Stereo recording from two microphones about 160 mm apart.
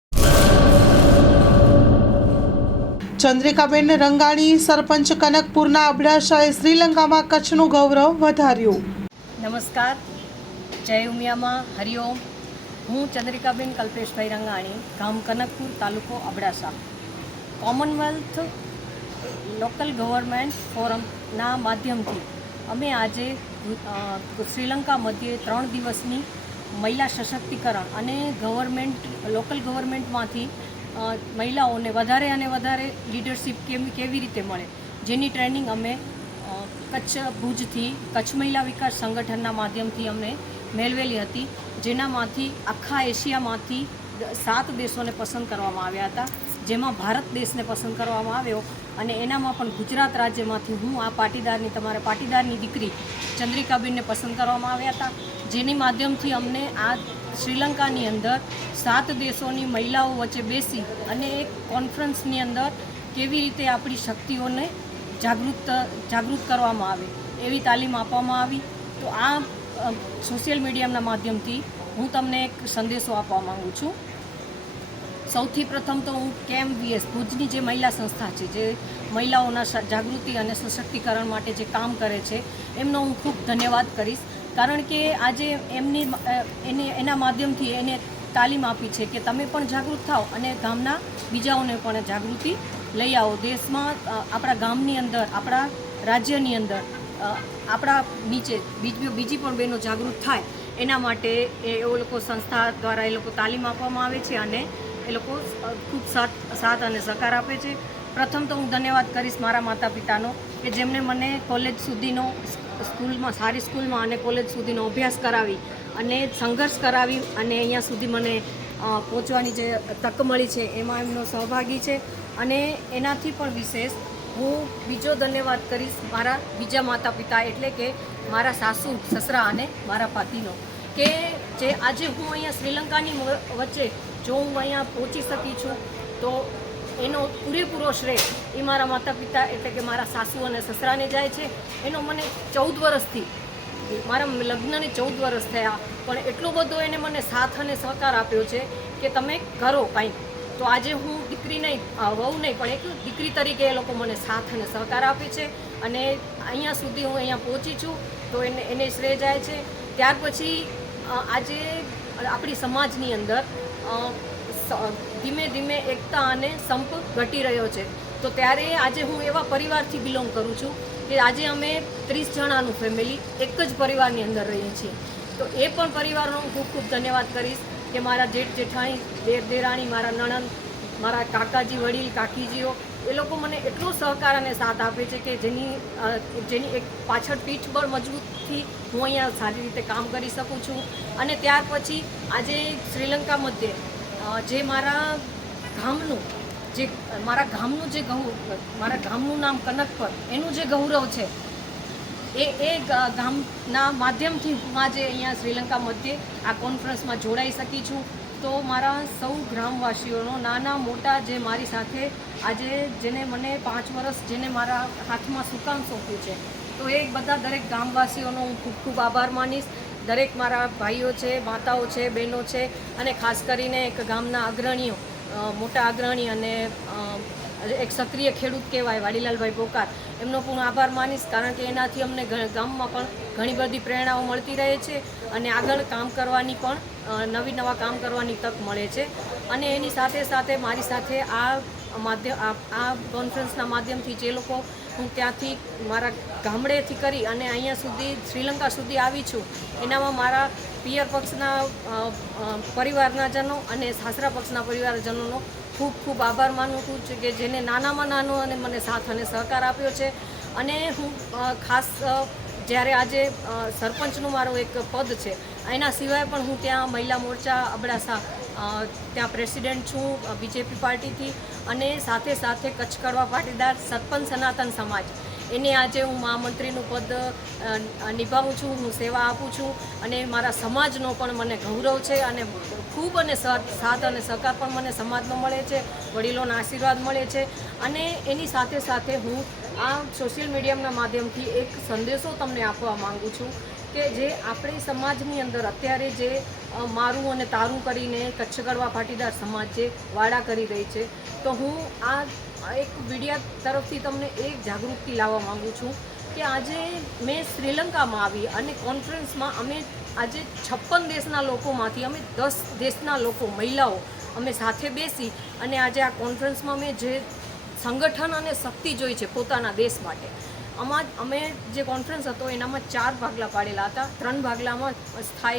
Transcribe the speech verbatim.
ચંદ્રિકાબેન રંગાણી સરપંચ કનકપુરના અબડાસાએ શ્રીલંકામાં કચ્છનું ગૌરવ વધાર્યું. નમસ્કાર, જય ઉમિયામાં, હરિઓમ. હું ચંદ્રિકાબેન કલ્પેશભાઈ રંગાણી, ગામ કનકપુર, તાલુકો અબડાસા. કોમનવેલ્થ લોકલ ગવર્મેન્ટ ફોરમના માધ્યમથી અમે આજે શ્રીલંકા મધ્યે ત્રણ દિવસની મહિલા સશક્તિકરણ અને ગવર્મેન્ટ લોકલ ગવર્મેન્ટમાંથી મહિલાઓને વધારે અને વધારે લીડરશિપ કેવી કેવી રીતે મળે જેની ટ્રેનિંગ અમે કચ્છ ભુજથી કચ્છ મહિલા વિકાસ સંગઠનના માધ્યમથી અમે મેળવેલી હતી, જેનામાંથી આખા એશિયામાંથી સાત દેશોને પસંદ કરવામાં આવ્યા હતા, જેમાં ભારત દેશને પસંદ કરવામાં આવ્યો અને એનામાં પણ ગુજરાત રાજ્યમાંથી હું આ પાટીદારની તમારા પાટીદારની દીકરી ચંદ્રિકાબેનને પસંદ કરવામાં આવ્યા હતા, જેની માધ્યમથી અમને આ શ્રીલંકાની અંદર સાત દેશોની મહિલાઓ વચ્ચે બેસી અને એક કોન્ફરન્સની અંદર કેવી રીતે આપણી શક્તિઓને જાગૃત જાગૃત કરવામાં આવે એવી તાલીમ આપવામાં આવી. તો આ સોશિયલ મીડિયાના માધ્યમથી હું તમને એક સંદેશો આપવા માગું છું. સૌથી પ્રથમ તો હું કેમ વીએસ ભુજની જે મહિલા સંસ્થા છે, જે મહિલાઓના જાગૃતિ અને સશક્તિકરણ માટે જે કામ કરે છે, એમનો હું ખૂબ ધન્યવાદ કરીશ. કારણ કે આજે એમની એને એના માધ્યમથી એને તાલીમ આપી છે કે તમે પણ જાગૃત થાઓ અને ગામના બીજાઓને પણ જાગૃતિ લઈ આવો. દેશમાં આપણા ગામની અંદર, આપણા રાજ્યની અંદર, આપણા નીચે બીજી બીજી પણ બહેનો જાગૃત થાય એના માટે એ લોકો સંસ્થા દ્વારા એ લોકો તાલીમ આપવામાં આવે છે અને એ લોકો ખૂબ સાથ સાથ અને સહકાર આપે છે. પ્રથમ તો હું ધન્યવાદ કરીશ મારા માતા પિતાનો કે જેમણે મને કોલેજ સુધીનો સ્કૂલમાં સારી સ્કૂલમાં અને કોલેજ સુધીનો અભ્યાસ કરાવી અને સંઘર્ષ કરાવી અને અહીંયા સુધી મને પહોંચવાની જે તક મળી છે એમાં એમનો સહભાગી છે. અને એનાથી પણ વિશેષ હું બીજો ધન્યવાદ કરીશ મારા બીજા માતા પિતા એટલે કે મારા સાસુ, સસરા અને મારા પતિનો, કે જે આજે હું અહીંયા શ્રીલંકાની વચ્ચે જો હું અહીંયા પહોંચી શકી છું તો એનો પૂરેપૂરો શ્રેય એ મારા માતા પિતા એટલે કે મારા સાસુ અને સસરાને જાય છે. એનો મને ચૌદ વર્ષથી મારા લગ્નને ચૌદ વર્ષ થયા પણ એટલો બધો એને મને સાથ અને સહકાર આપ્યો છે કે તમે કરો કંઈક. તો આજે હું દીકરી નહીં, વહુ નહીં પણ એક દીકરી તરીકે એ લોકો મને સાથ અને સહકાર આપે છે અને અહીંયા સુધી હું અહીંયા પહોંચી છું તો એને એને શ્રેય જાય છે. ત્યાર પછી આજે આપણી સમાજની અંદર ધીમે ધીમે એકતા અને સંપ ઘટી રહ્યો છે. તો ત્યારે આજે હું એવા પરિવારથી બિલોંગ કરું છું કે આજે અમે ત્રીસ જણાનું ફેમિલી એક જ પરિવારની અંદર રહીએ છીએ. તો એ પણ પરિવારનો હું ખૂબ ખૂબ ધન્યવાદ કરીશ કે મારા જેઠ જેઠાણી, દેર દેરાણી, મારા નણંદ, મારા કાકાજી, વડીલ, કાકીજીઓ, એ લોકો મને એટલો સહકાર અને સાથ આપે છે કે જેની જેની એક પાછળ પીઠબળ મજબૂતથી હું અહીંયા સારી રીતે કામ કરી શકું છું. અને ત્યાર પછી આજે શ્રીલંકા મધ્યે જે મારા ગામનું જે મારા ગામનું જે ગૌ મારા ગામનું નામ કનકપર, એનું જે ગૌરવ છે એ એ ગામના માધ્યમથી હું આજે અહીંયા શ્રીલંકા મધ્યે આ કોન્ફરન્સમાં જોડાઈ શકી છું. તો મારા સૌ ગ્રામવાસીઓનો, નાના મોટા, જે મારી સાથે આજે જેને મને પાંચ વર્ષ જેને મારા હાથમાં સુકામ સોંપ્યું છે, તો એ બધા દરેક ગામવાસીઓનો હું ખૂબ ખૂબ આભાર માનીશ. દરેક મારા ભાઈઓ છે, માતાઓ છે, બહેનો છે, અને ખાસ કરીને એક ગામના અગ્રણીઓ, મોટા અગ્રણી અને એક સક્રિય ખેડૂત કહેવાય વાડીલાલભાઈ પોકાર, એમનો પણ આભાર માનીશ. કારણ કે એનાથી અમને ગામમાં પણ ઘણી બધી પ્રેરણાઓ મળતી રહે છે અને આગળ કામ કરવાની પણ નવી નવા કામ કરવાની તક મળે છે. અને એની સાથે સાથે મારી સાથે આ માધ્યમ આ કોન્ફરન્સના માધ્યમથી જે લોકો હું ત્યાંથી મારા ગામડેથી કરી અને અહીંયા સુધી શ્રીલંકા સુધી આવી છું, એનામાં મારા પિયર પક્ષના પરિવારના જનો અને સાસરા પક્ષના પરિવારજનોનો ખૂબ ખૂબ આભાર માનું છું કે જેને નાનામાં નાનો અને મને સાથ અને સહકાર આપ્યો છે. અને હું ખાસ જ્યારે આજે સરપંચનું મારું એક પદ છે, એના સિવાય પણ હું ત્યાં મહિલા મોરચા અબડાસા ત્યાં પ્રેસિડેન્ટ છું બીજેપી પાર્ટીથી. અને સાથે સાથે કચ્છ કડવા પાટીદાર સરપંચ સનાતન સમાજ, એને આજે હું મહામંત્રીનું પદ નિભાવું છું, હું સેવા આપું છું. અને મારા સમાજનો પણ મને ગૌરવ છે અને ખૂબ અને સાથ અને સહકાર પણ મને સમાજનો મળે છે, વડીલોના આશીર્વાદ મળે છે. અને એની સાથે સાથે હું આ સોશિયલ મીડિયાના માધ્યમથી એક સંદેશો તમને આપવા માગું છું કે જે આપણી સમાજની અંદર અત્યારે જે મારું અને તારું કરીને કચ્છ કડવા પાટીદાર સમાજ જે વાડા કરી રહી છે, તો હું આ એક મીડિયા તરફથી તમને એક જાગૃતિ લાવવા માગું છું કે આજે મેં શ્રીલંકામાં આવી અને કોન્ફરન્સમાં અમે આજે છપ્પન દેશના લોકોમાંથી અમે દસ દેશના લોકો, મહિલાઓ, અમે સાથે બેસી અને આજે આ કોન્ફરન્સમાં મેં જે સંગઠન અને શક્તિ જોઈ છે પોતાના દેશ માટે, આમાં અમે જે કોન્ફરન્સ હતો એનામાં ચાર ભાગલા પાડેલા હતા. ત્રણ ભાગલામાં સ્થાયી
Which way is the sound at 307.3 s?
Centre (ahead or behind).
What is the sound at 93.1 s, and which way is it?
A woman's voice, 10° left (ahead or behind).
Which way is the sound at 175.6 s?
5° left (ahead or behind).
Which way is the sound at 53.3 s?
Centre (ahead or behind).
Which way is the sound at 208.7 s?
5° left (ahead or behind).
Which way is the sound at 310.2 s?
Centre (ahead or behind).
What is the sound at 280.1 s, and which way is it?
A woman's voice, centre (ahead or behind).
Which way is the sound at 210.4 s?
5° left (ahead or behind).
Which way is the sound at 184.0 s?
10° left (ahead or behind).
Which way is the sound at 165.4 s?
5° left (ahead or behind).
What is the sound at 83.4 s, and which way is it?
Speech, 10° left (ahead or behind).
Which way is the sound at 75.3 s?
10° left (ahead or behind).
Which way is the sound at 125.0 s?
15° left (ahead or behind).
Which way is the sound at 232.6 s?
5° left (ahead or behind).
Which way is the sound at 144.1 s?
5° left (ahead or behind).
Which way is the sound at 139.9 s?
10° left (ahead or behind).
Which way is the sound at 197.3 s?
Centre (ahead or behind).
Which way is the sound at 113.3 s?
5° left (ahead or behind).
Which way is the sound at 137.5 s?
10° left (ahead or behind).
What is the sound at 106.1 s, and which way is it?
A woman's voice, 10° left (ahead or behind).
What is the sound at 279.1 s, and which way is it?
Music, centre (ahead or behind).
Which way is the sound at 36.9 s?
10° left (ahead or behind).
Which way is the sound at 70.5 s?
5° left (ahead or behind).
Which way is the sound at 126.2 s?
Centre (ahead or behind).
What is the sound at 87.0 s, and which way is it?
Speech, 5° left (ahead or behind).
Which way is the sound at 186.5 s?
10° left (ahead or behind).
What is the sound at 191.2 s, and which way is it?
A woman's voice, 5° left (ahead or behind).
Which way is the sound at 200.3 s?
Centre (ahead or behind).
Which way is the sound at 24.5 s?
10° left (ahead or behind).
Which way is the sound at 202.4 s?
Centre (ahead or behind).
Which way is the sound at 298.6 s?
Centre (ahead or behind).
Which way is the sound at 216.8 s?
10° left (ahead or behind).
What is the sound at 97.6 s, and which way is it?
A woman's voice, 5° left (ahead or behind).